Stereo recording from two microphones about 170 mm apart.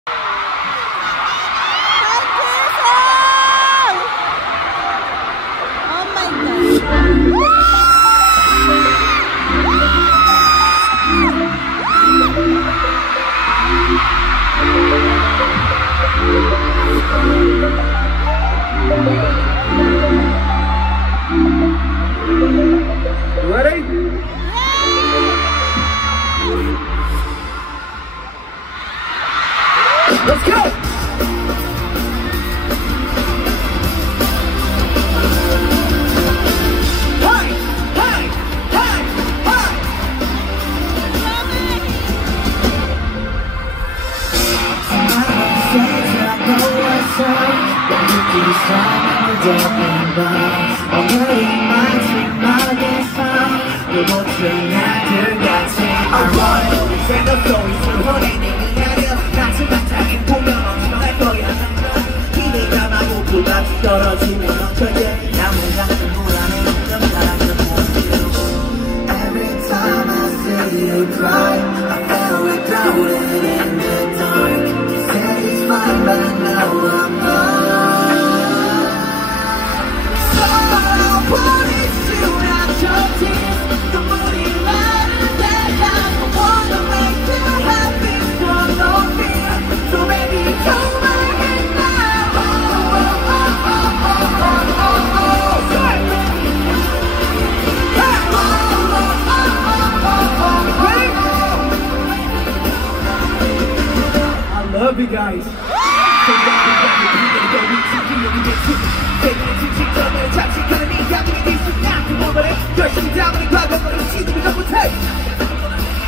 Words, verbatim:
Let's go! Hey! Hey! Hey! Hey! 떨어지면 절대 남은 같은 불안해 Every time I see you cry I feel we're drowning in the dark You said it's fine but now I'm not So I'll promise you not your tears 눈물이 마를 때까지 I wanna make you happy so no fear So baby come on love you guys. 열심히 담은 과거를 지금부터 못해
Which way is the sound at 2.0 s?
15° right (ahead or behind).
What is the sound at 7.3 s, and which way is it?
Music, 15° right (ahead or behind).